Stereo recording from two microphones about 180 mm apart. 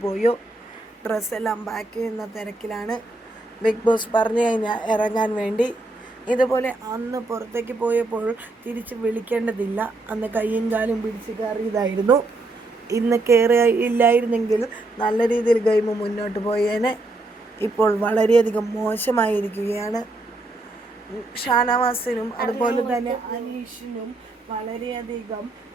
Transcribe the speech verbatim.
പോയോ, ഡ്രസ്സെല്ലാം പാക്ക് ചെയ്യുന്ന തിരക്കിലാണ്. ബിഗ് ബോസ് പറഞ്ഞു കഴിഞ്ഞാൽ ഇറങ്ങാൻ വേണ്ടി. ഇതുപോലെ അന്ന് പുറത്തേക്ക് പോയപ്പോൾ തിരിച്ച് വിളിക്കേണ്ടതില്ല, അന്ന് കയ്യും കാലും പിടിച്ച് കയറിയതായിരുന്നു. ഇന്ന് കയറിയില്ലായിരുന്നെങ്കിൽ നല്ല രീതിയിൽ ഗെയിം മുന്നോട്ട് പോയേനെ. ഇപ്പോൾ വളരെയധികം മോശമായിരിക്കുകയാണ്. ഷാനവാസിനും അതുപോലെ തന്നെ അനീഷിനും വളരെയധികം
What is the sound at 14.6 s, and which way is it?
A woman's voice, 25° left (ahead or behind).